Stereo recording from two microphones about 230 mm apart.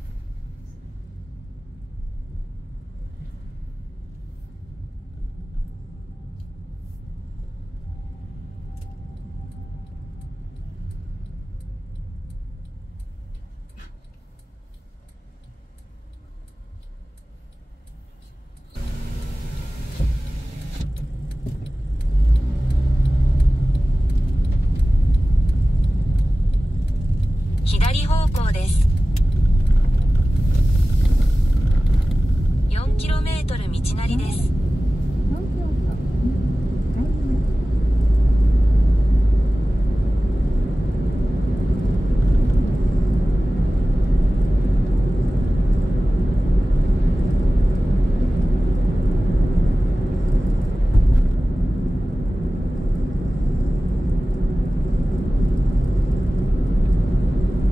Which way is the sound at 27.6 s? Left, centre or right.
Left.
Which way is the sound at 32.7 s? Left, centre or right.
Left.